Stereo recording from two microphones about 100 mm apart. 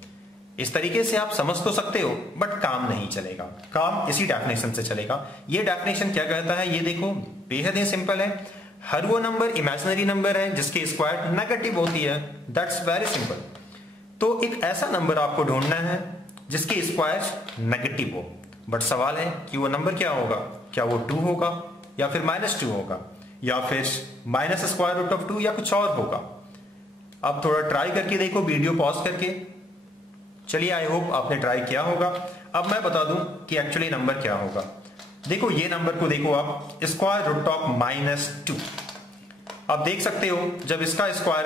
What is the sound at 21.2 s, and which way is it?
A man's voice, 15° left (ahead or behind).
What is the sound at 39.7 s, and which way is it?
A man's voice, 15° left (ahead or behind).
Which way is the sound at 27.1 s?
15° left (ahead or behind).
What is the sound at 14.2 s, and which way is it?
Speech, 15° left (ahead or behind).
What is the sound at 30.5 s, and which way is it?
A man's voice, 15° left (ahead or behind).